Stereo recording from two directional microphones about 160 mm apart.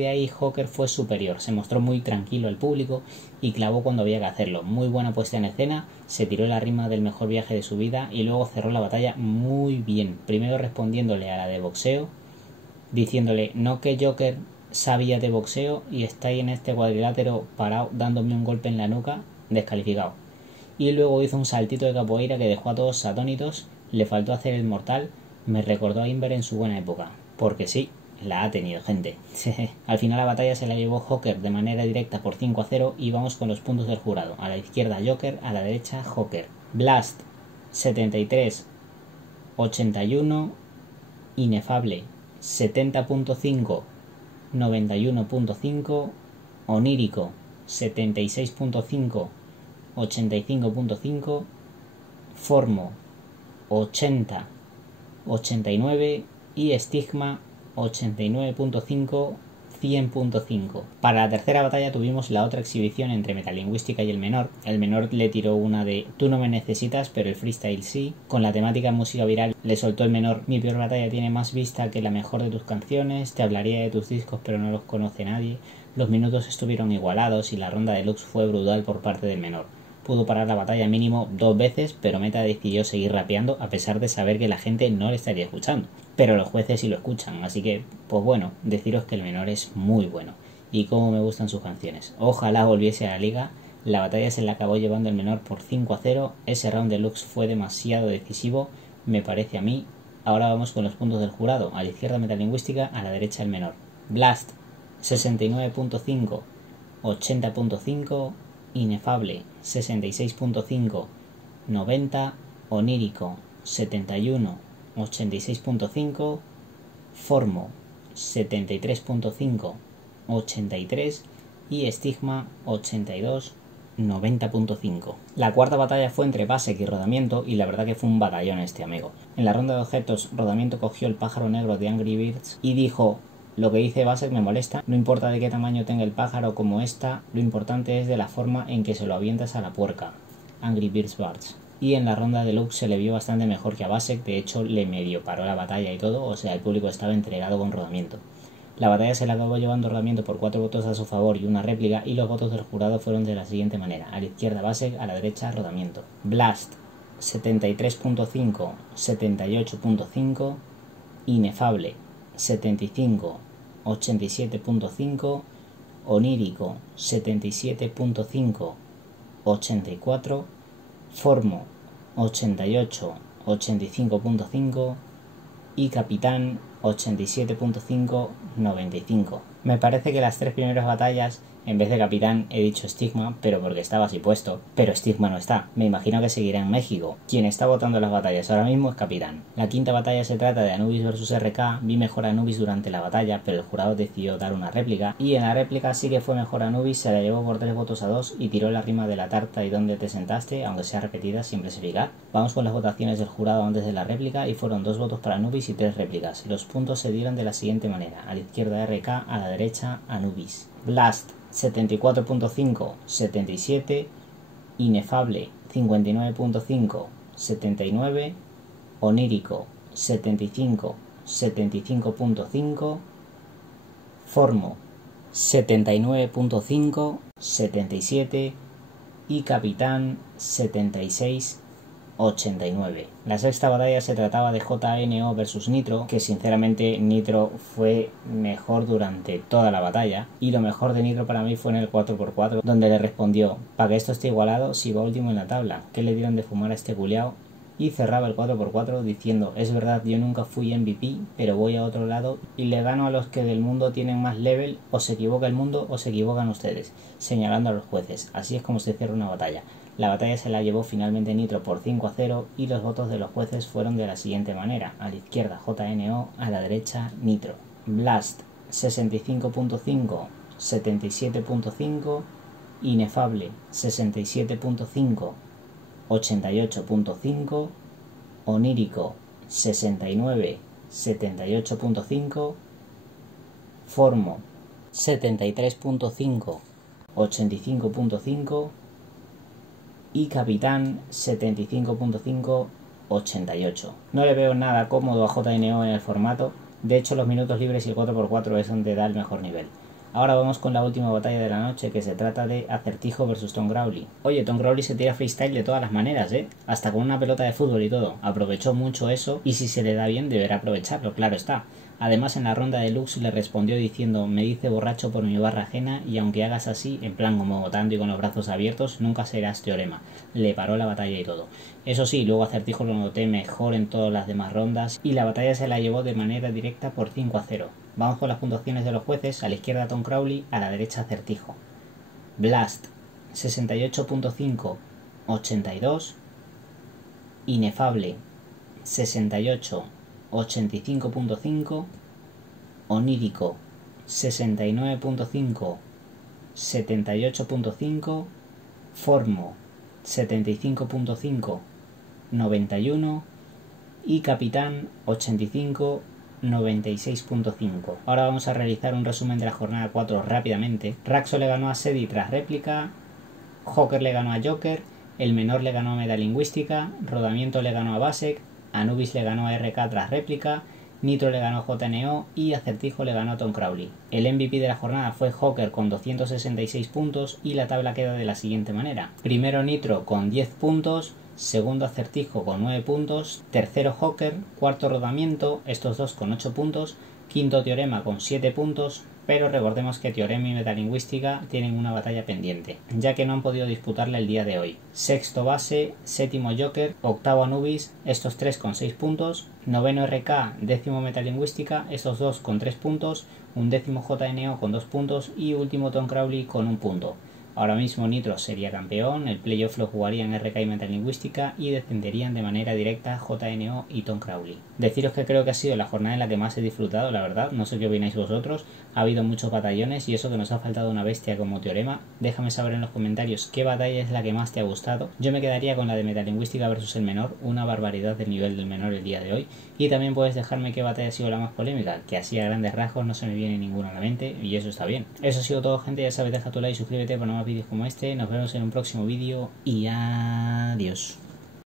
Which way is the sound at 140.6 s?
45° right (ahead or behind).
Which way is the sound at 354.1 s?
45° right (ahead or behind).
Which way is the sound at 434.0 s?
50° right (ahead or behind).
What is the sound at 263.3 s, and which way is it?
Speech, 50° right (ahead or behind).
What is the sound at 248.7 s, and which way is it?
Speech, 50° right (ahead or behind).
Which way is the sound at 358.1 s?
45° right (ahead or behind).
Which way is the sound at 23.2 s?
45° right (ahead or behind).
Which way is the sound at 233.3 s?
45° right (ahead or behind).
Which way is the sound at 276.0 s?
50° right (ahead or behind).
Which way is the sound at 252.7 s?
55° right (ahead or behind).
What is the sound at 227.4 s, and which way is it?
Speech, 50° right (ahead or behind).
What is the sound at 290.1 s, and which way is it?
Speech, 50° right (ahead or behind).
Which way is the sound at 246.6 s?
50° right (ahead or behind).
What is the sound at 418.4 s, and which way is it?
Speech, 50° right (ahead or behind).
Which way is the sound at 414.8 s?
50° right (ahead or behind).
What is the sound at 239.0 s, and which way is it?
Speech, 50° right (ahead or behind).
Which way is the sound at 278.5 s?
50° right (ahead or behind).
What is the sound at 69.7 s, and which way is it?
Speech, 40° right (ahead or behind).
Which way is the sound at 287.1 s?
50° right (ahead or behind).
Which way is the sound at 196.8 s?
50° right (ahead or behind).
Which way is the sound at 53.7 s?
45° right (ahead or behind).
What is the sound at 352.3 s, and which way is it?
Speech, 45° right (ahead or behind).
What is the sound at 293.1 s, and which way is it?
Speech, 50° right (ahead or behind).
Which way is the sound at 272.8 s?
50° right (ahead or behind).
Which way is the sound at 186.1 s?
50° right (ahead or behind).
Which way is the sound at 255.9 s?
50° right (ahead or behind).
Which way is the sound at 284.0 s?
40° right (ahead or behind).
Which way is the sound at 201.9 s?
50° right (ahead or behind).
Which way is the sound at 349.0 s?
45° right (ahead or behind).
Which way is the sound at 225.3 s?
35° right (ahead or behind).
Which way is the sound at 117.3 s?
45° right (ahead or behind).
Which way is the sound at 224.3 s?
50° right (ahead or behind).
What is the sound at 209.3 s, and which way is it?
Speech, 45° right (ahead or behind).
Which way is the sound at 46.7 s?
45° right (ahead or behind).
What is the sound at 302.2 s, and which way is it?
Speech, 50° right (ahead or behind).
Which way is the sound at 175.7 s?
45° right (ahead or behind).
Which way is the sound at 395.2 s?
45° right (ahead or behind).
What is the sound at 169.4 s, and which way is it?
Speech, 45° right (ahead or behind).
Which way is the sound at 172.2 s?
45° right (ahead or behind).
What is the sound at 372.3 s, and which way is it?
Speech, 45° right (ahead or behind).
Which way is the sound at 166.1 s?
45° right (ahead or behind).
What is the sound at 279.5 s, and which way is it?
Speech, 50° right (ahead or behind).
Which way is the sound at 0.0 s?
45° right (ahead or behind).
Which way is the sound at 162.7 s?
45° right (ahead or behind).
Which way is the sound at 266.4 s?
50° right (ahead or behind).